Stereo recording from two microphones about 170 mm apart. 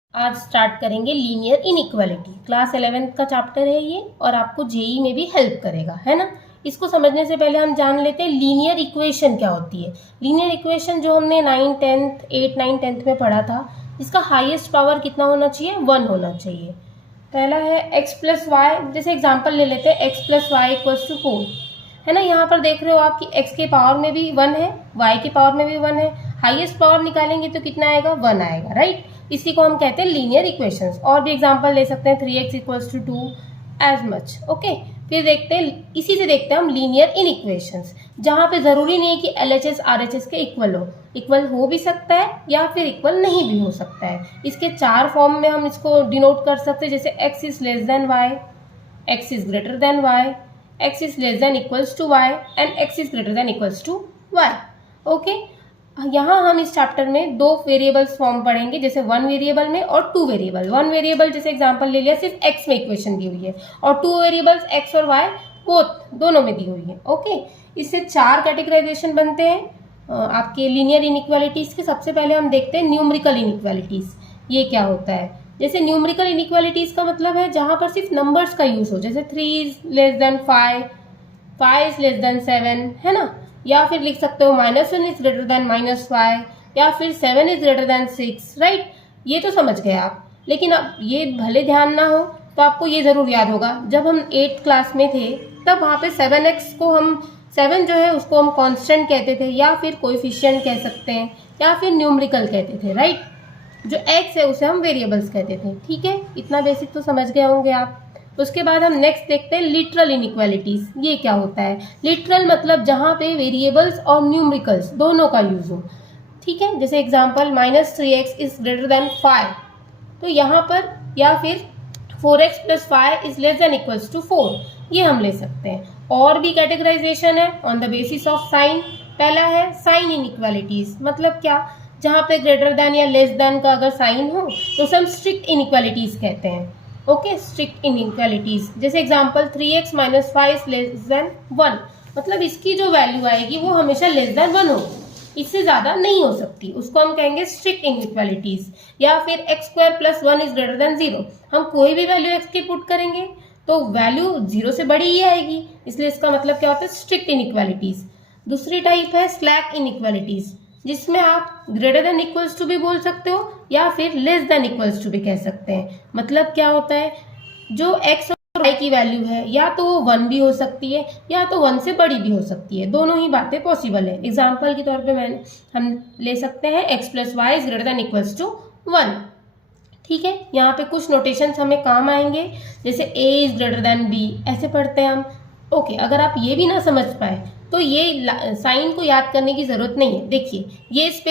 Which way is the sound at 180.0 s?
35° left (ahead or behind).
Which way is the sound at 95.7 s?
30° left (ahead or behind).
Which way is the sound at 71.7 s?
35° left (ahead or behind).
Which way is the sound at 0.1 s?
35° left (ahead or behind).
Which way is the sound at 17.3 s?
30° left (ahead or behind).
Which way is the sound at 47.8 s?
25° left (ahead or behind).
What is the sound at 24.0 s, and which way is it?
A woman's voice, 25° left (ahead or behind).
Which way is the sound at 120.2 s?
40° left (ahead or behind).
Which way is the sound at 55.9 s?
25° left (ahead or behind).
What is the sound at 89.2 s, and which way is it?
A woman's voice, 35° left (ahead or behind).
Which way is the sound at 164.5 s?
35° left (ahead or behind).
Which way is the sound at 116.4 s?
35° left (ahead or behind).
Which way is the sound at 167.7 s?
35° left (ahead or behind).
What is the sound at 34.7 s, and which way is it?
A woman's voice, 30° left (ahead or behind).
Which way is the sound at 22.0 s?
30° left (ahead or behind).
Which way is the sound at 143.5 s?
35° left (ahead or behind).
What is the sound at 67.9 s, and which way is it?
A woman's voice, 20° left (ahead or behind).